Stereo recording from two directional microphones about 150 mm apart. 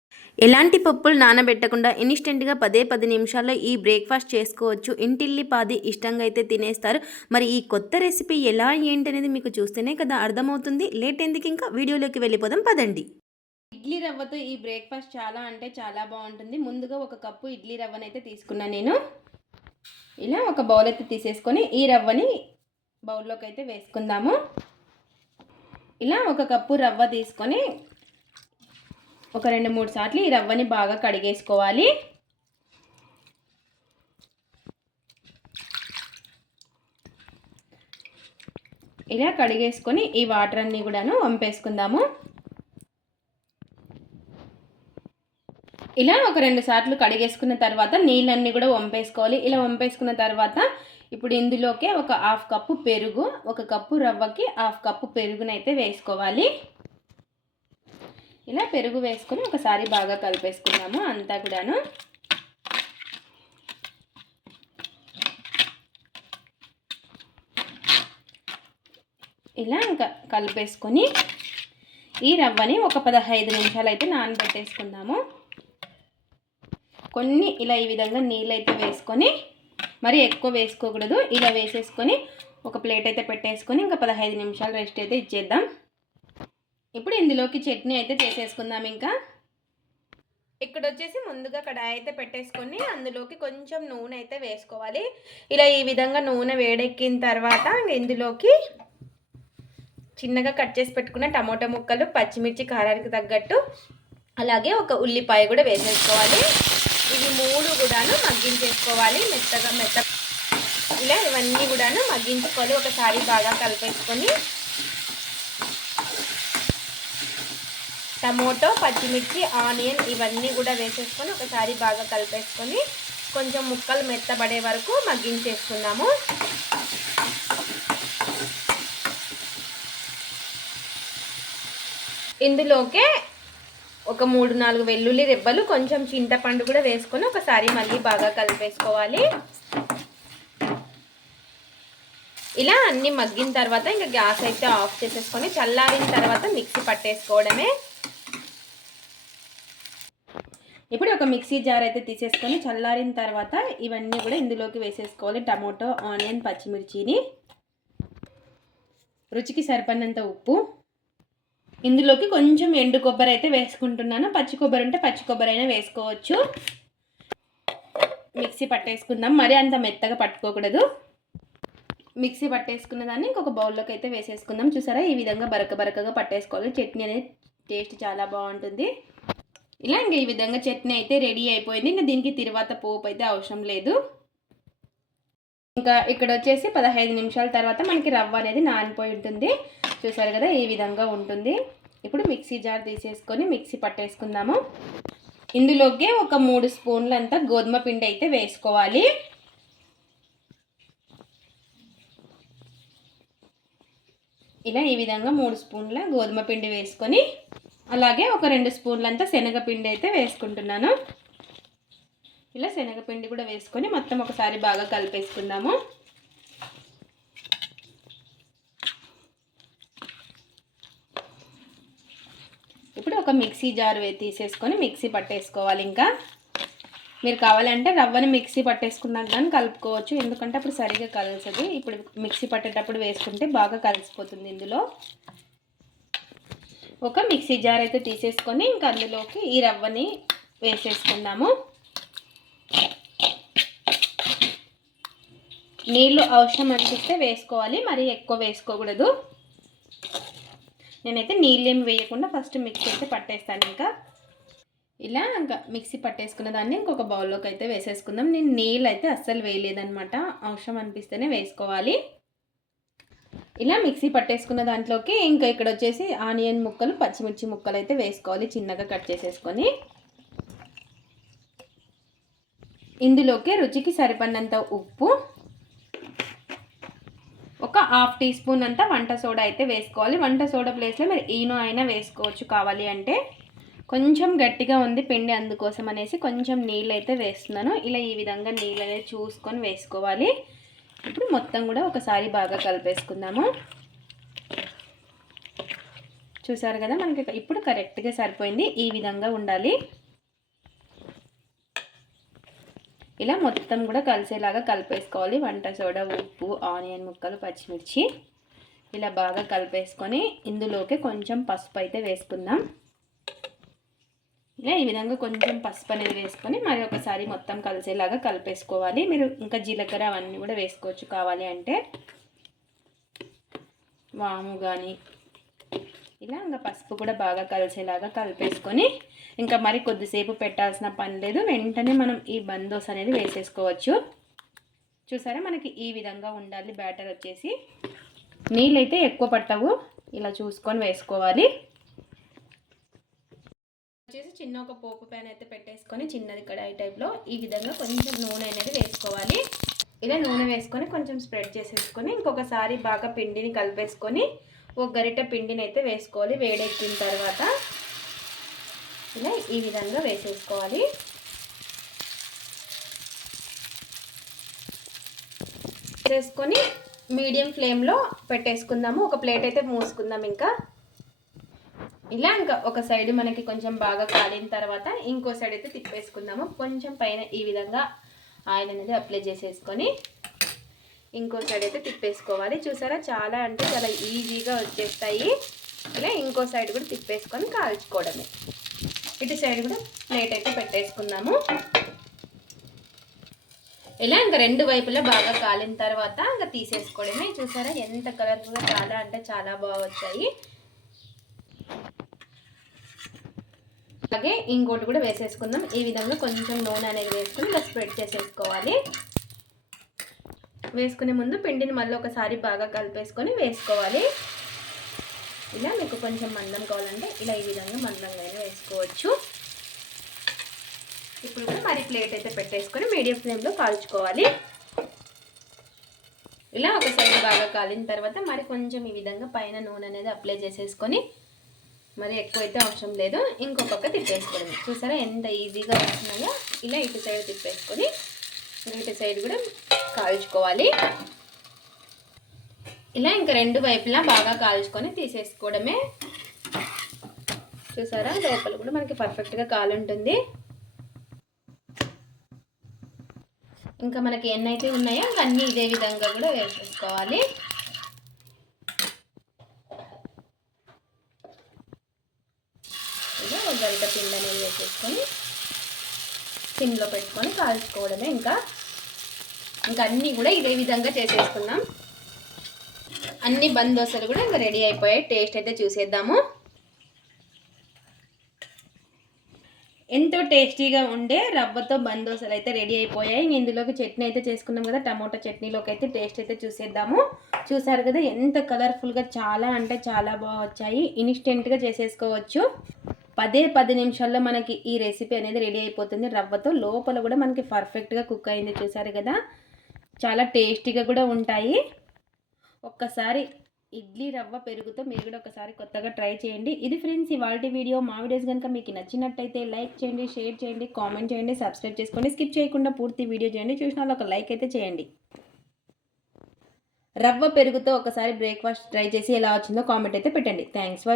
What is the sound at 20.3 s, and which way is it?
Speech, 35° left (ahead or behind).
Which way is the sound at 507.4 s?
10° left (ahead or behind).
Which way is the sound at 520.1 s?
40° left (ahead or behind).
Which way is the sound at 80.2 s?
10° left (ahead or behind).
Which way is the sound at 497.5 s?
15° left (ahead or behind).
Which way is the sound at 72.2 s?
15° left (ahead or behind).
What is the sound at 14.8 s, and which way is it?
Speech, 30° left (ahead or behind).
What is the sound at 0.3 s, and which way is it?
A woman's voice, 15° left (ahead or behind).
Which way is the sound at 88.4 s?
15° left (ahead or behind).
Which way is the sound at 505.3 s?
20° left (ahead or behind).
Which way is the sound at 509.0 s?
35° left (ahead or behind).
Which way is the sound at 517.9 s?
10° left (ahead or behind).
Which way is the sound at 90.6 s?
5° left (ahead or behind).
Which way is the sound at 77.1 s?
25° left (ahead or behind).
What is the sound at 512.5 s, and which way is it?
Speech, 35° left (ahead or behind).